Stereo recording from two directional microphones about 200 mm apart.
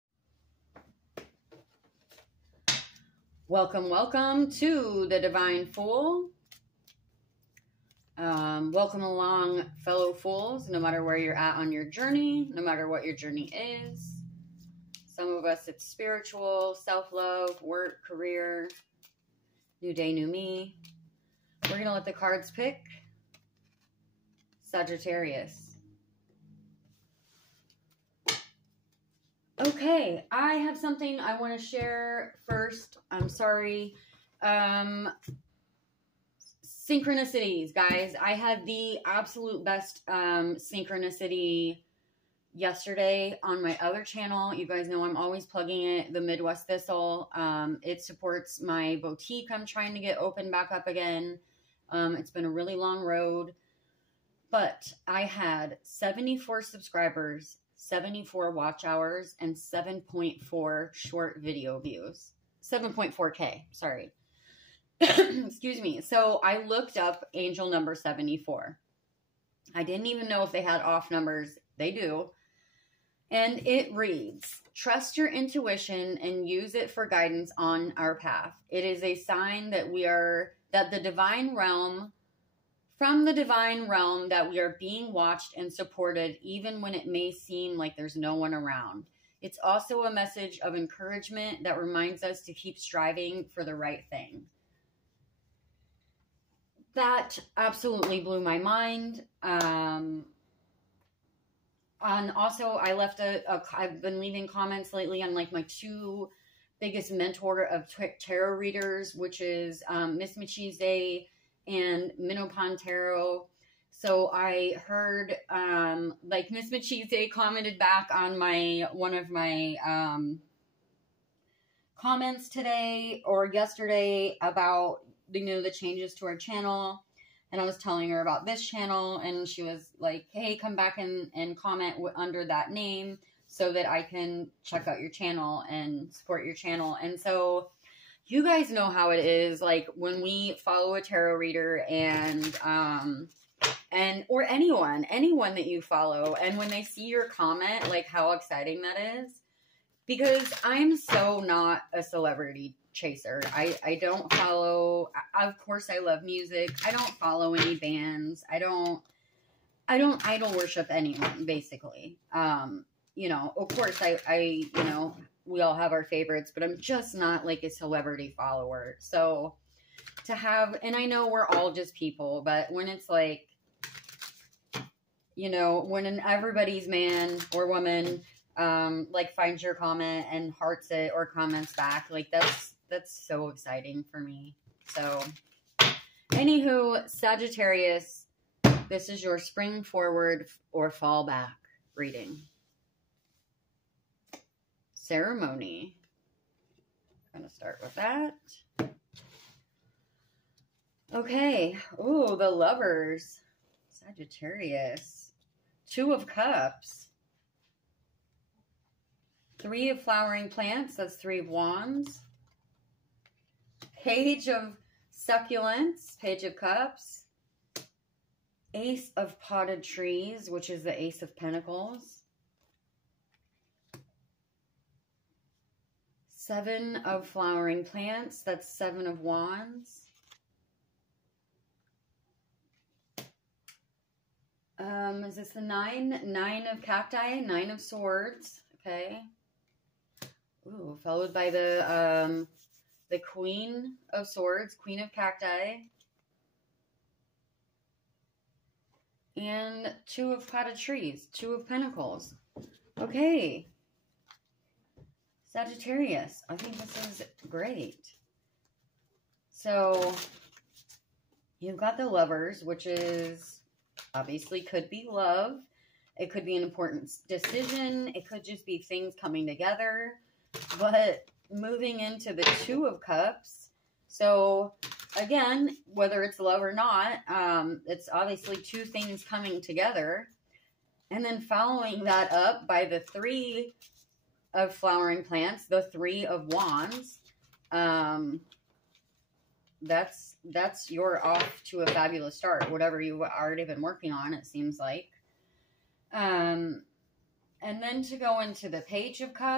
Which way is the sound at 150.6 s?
45° right (ahead or behind).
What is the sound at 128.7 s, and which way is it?
Speech, 30° right (ahead or behind).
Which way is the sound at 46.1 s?
40° right (ahead or behind).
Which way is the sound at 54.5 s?
40° right (ahead or behind).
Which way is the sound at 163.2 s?
40° right (ahead or behind).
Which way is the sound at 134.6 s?
35° right (ahead or behind).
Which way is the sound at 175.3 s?
40° right (ahead or behind).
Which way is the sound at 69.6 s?
40° right (ahead or behind).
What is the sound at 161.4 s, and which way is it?
Speech, 40° right (ahead or behind).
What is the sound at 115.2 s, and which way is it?
Speech, 45° right (ahead or behind).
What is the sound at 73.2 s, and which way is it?
Speech, 40° right (ahead or behind).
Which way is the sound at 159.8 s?
40° right (ahead or behind).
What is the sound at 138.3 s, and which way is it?
Speech, 40° right (ahead or behind).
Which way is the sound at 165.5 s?
40° right (ahead or behind).